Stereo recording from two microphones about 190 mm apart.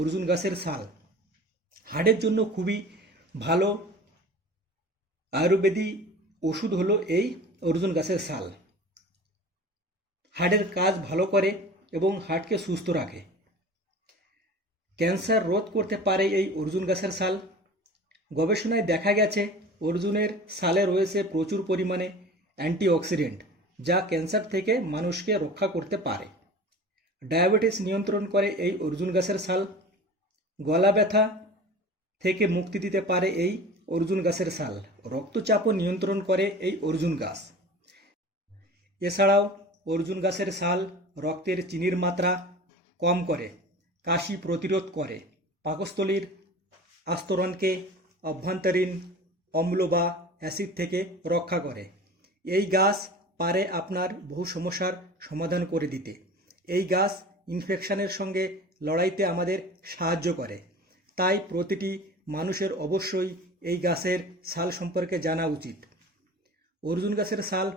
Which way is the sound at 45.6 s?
60° right (ahead or behind).